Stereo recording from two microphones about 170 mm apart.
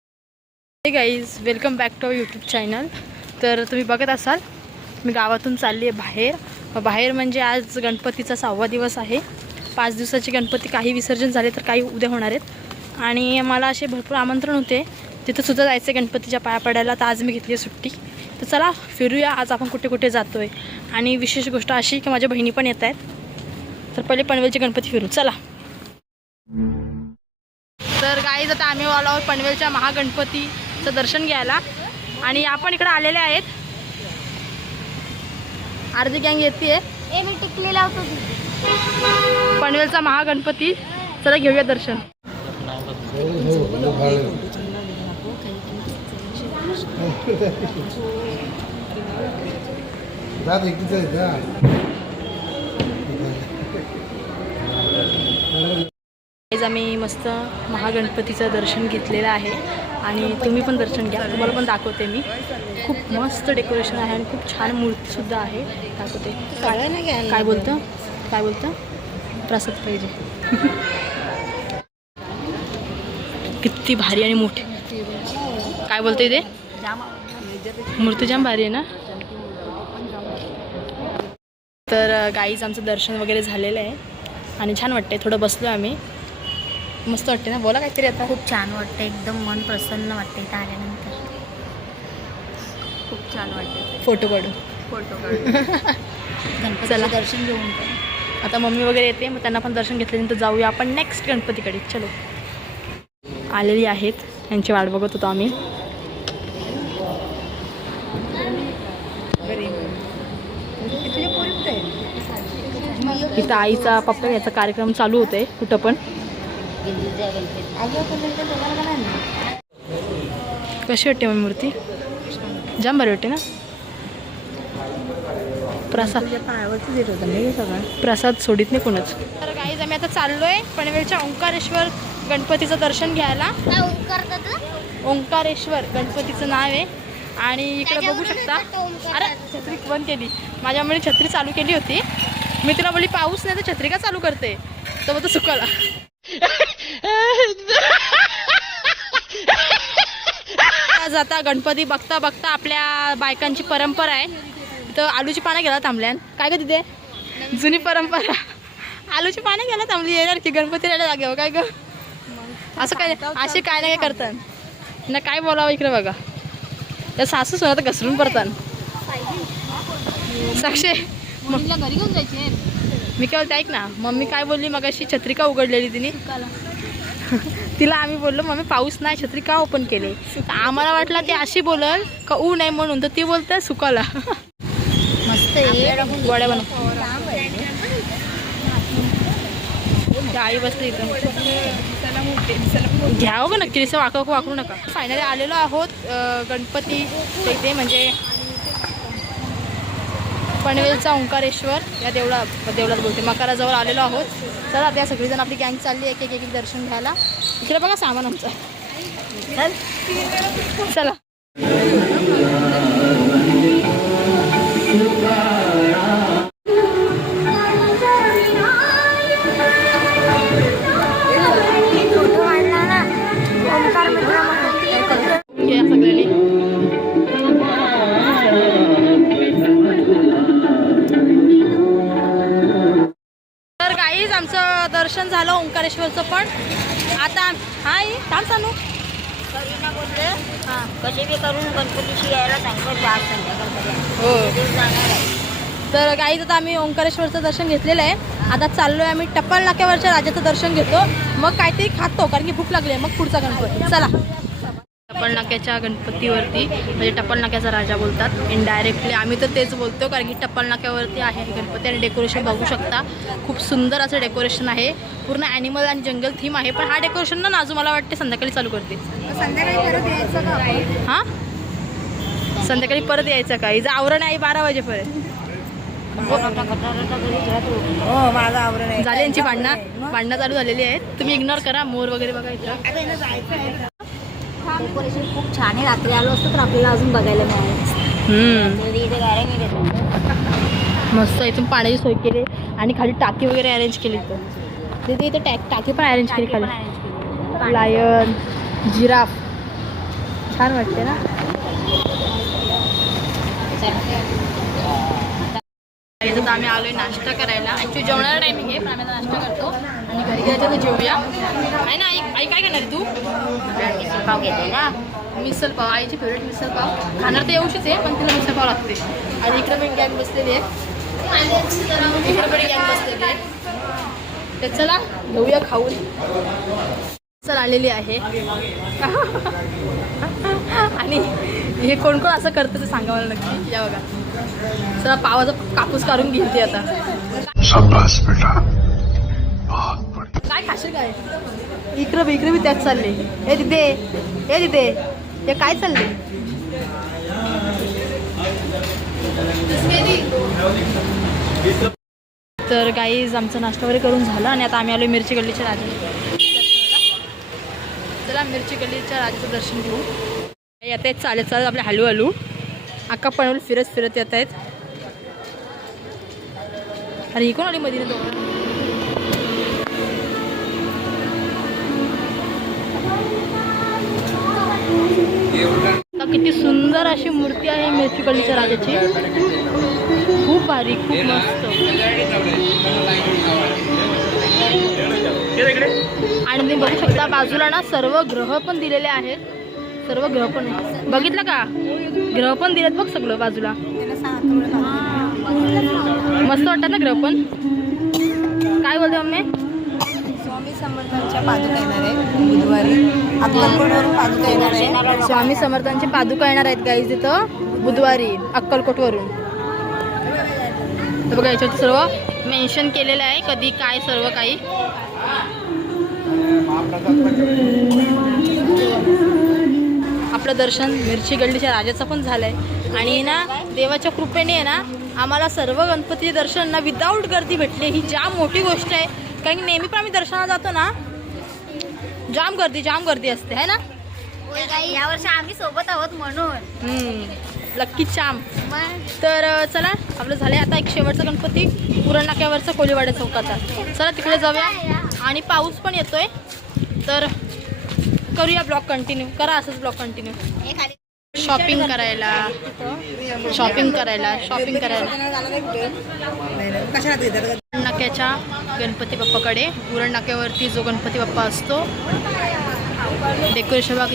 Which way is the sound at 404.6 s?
35° left (ahead or behind).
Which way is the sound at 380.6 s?
10° right (ahead or behind).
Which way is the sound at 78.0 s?
Centre (ahead or behind).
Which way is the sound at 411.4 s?
Centre (ahead or behind).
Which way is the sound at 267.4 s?
Centre (ahead or behind).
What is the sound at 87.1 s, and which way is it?
Speech, 50° left (ahead or behind).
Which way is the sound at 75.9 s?
Centre (ahead or behind).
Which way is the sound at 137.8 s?
45° left (ahead or behind).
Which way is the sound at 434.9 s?
10° left (ahead or behind).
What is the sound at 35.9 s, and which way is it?
Speech, 25° left (ahead or behind).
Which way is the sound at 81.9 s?
20° left (ahead or behind).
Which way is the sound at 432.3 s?
5° right (ahead or behind).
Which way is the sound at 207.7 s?
35° right (ahead or behind).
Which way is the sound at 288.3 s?
10° left (ahead or behind).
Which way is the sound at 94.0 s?
75° left (ahead or behind).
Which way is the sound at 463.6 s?
5° left (ahead or behind).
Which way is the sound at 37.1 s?
25° right (ahead or behind).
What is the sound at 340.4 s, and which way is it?
A woman's voice, 15° right (ahead or behind).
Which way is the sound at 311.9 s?
35° left (ahead or behind).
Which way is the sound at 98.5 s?
15° left (ahead or behind).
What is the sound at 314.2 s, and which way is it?
A woman's voice, 10° left (ahead or behind).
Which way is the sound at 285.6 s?
20° left (ahead or behind).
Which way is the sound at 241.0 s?
10° left (ahead or behind).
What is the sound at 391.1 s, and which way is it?
A woman's voice, centre (ahead or behind).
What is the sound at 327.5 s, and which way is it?
A woman's voice, 15° right (ahead or behind).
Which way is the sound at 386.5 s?
Centre (ahead or behind).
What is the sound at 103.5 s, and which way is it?
Speech, 10° right (ahead or behind).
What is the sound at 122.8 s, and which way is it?
Speech, centre (ahead or behind).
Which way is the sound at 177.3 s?
15° left (ahead or behind).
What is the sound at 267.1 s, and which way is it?
Speech, 20° left (ahead or behind).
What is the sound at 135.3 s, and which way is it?
Speech, 5° left (ahead or behind).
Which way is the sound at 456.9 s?
90° left.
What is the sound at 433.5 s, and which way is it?
Speech, 20° left (ahead or behind).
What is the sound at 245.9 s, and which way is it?
Speech, centre (ahead or behind).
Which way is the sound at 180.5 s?
Centre (ahead or behind).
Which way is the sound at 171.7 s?
25° left (ahead or behind).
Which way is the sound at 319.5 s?
35° right (ahead or behind).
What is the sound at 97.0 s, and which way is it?
A woman's voice, 20° right (ahead or behind).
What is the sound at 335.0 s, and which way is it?
A woman's voice, 10° right (ahead or behind).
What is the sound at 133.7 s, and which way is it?
Speech, 30° left (ahead or behind).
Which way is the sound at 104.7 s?
Centre (ahead or behind).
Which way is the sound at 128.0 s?
10° left (ahead or behind).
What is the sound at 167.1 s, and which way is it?
Speech, centre (ahead or behind).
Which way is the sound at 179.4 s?
15° left (ahead or behind).